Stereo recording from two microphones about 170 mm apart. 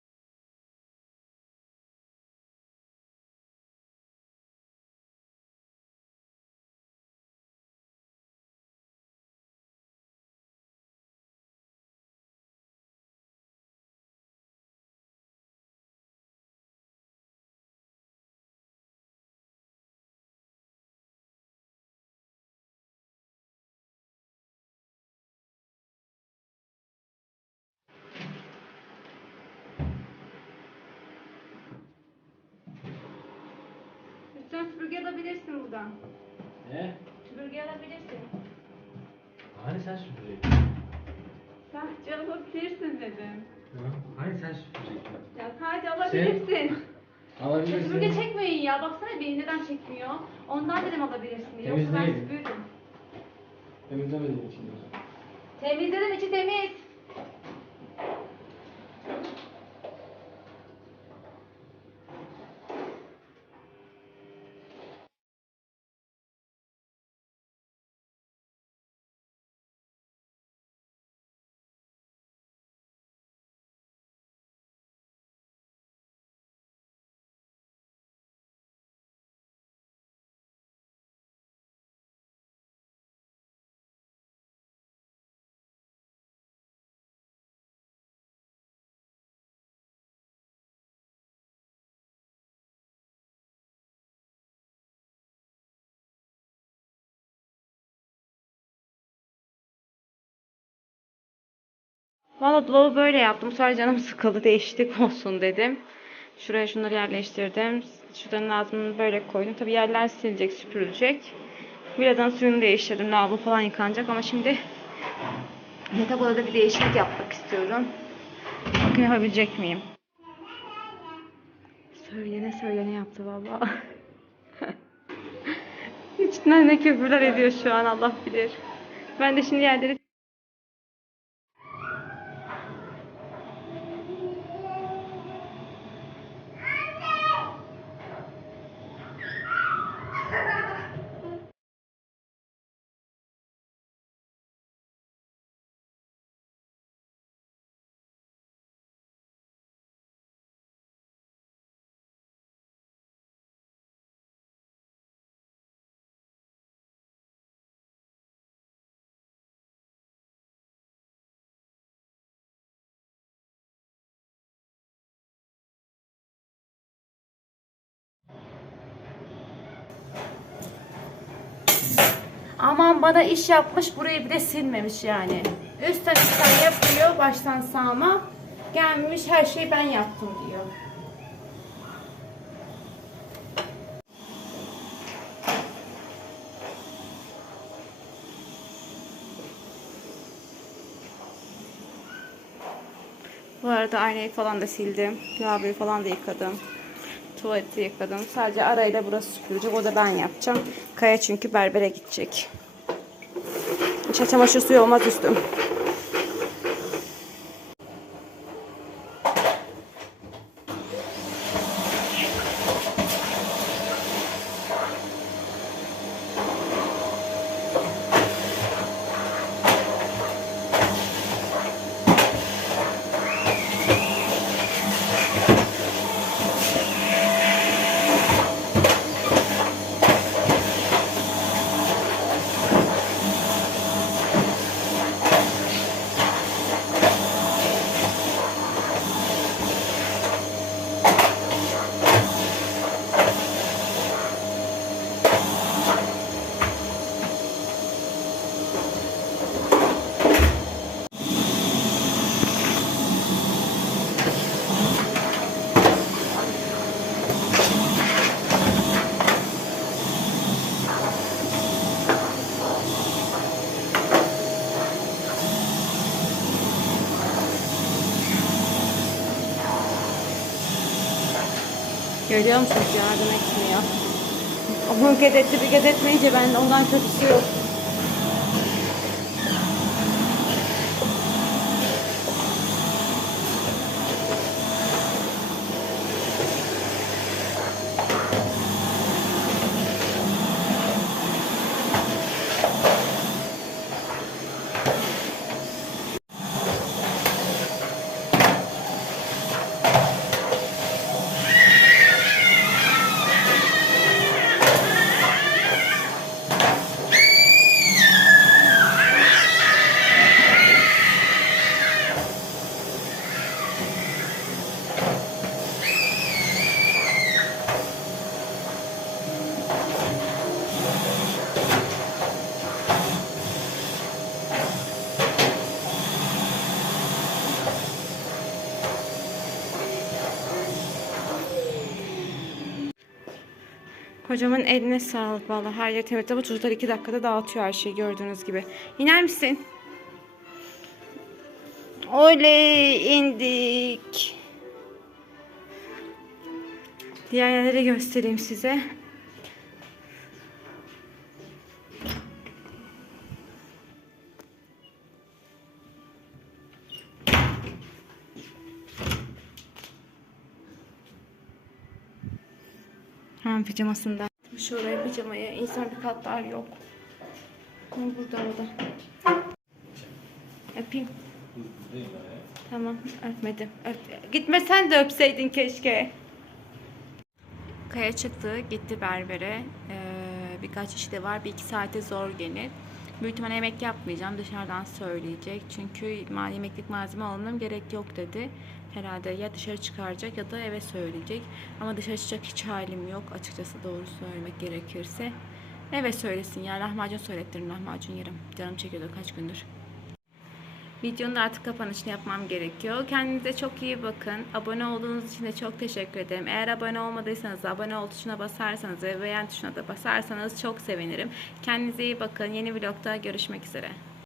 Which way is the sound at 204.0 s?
10° right (ahead or behind).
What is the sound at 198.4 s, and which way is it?
Speech, 20° right (ahead or behind).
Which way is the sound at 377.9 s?
Centre (ahead or behind).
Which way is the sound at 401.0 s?
10° right (ahead or behind).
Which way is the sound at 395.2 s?
5° right (ahead or behind).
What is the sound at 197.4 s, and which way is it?
Speech, centre (ahead or behind).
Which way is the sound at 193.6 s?
5° right (ahead or behind).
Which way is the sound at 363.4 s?
10° right (ahead or behind).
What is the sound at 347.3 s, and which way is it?
A woman's voice, 15° right (ahead or behind).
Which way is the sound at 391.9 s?
10° right (ahead or behind).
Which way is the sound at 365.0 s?
10° right (ahead or behind).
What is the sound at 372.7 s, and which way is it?
A woman's voice, 5° left (ahead or behind).